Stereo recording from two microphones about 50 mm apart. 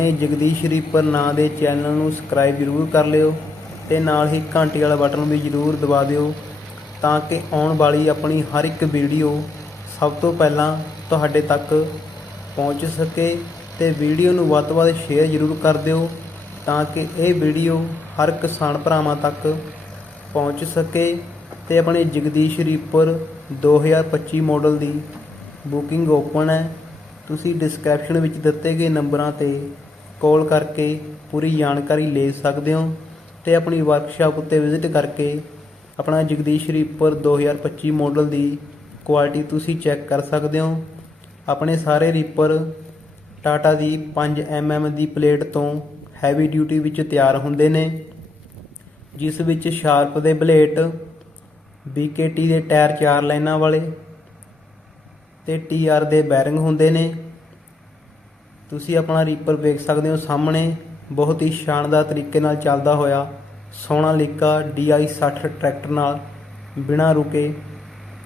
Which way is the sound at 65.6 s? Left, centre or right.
Left.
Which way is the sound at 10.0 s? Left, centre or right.
Left.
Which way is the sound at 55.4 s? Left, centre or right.
Left.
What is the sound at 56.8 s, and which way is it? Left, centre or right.
Speech, left.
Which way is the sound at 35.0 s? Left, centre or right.
Left.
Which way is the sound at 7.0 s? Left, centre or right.
Left.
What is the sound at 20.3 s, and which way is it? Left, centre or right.
Speech, left.